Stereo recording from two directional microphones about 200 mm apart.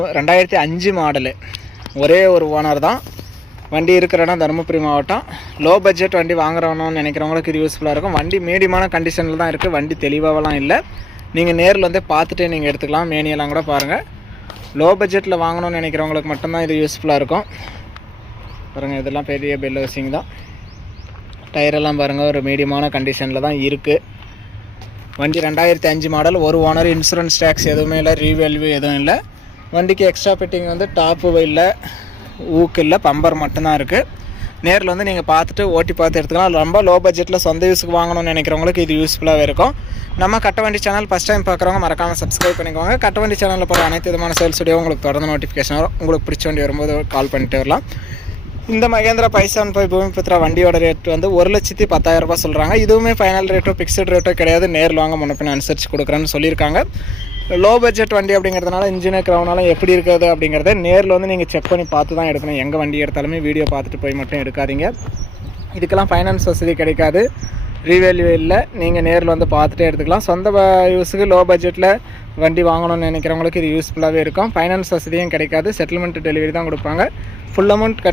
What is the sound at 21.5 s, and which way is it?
Speech, centre (ahead or behind).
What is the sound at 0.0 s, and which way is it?
Speech, 5° left (ahead or behind).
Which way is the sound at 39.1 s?
5° right (ahead or behind).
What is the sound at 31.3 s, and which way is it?
Speech, 20° left (ahead or behind).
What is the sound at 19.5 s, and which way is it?
Speech, centre (ahead or behind).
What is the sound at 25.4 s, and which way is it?
Speech, 15° left (ahead or behind).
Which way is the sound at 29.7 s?
30° left (ahead or behind).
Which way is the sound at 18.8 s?
5° left (ahead or behind).